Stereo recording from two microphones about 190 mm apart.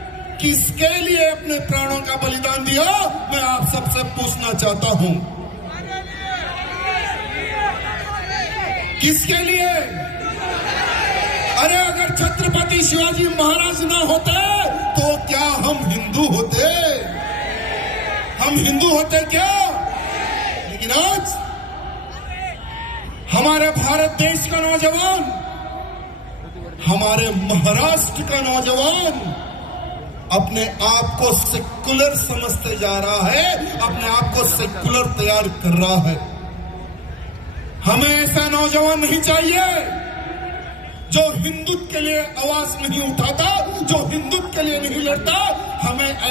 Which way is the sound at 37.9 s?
25° right (ahead or behind).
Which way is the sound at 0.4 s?
25° right (ahead or behind).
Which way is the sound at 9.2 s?
25° right (ahead or behind).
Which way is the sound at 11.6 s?
25° right (ahead or behind).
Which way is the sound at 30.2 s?
25° right (ahead or behind).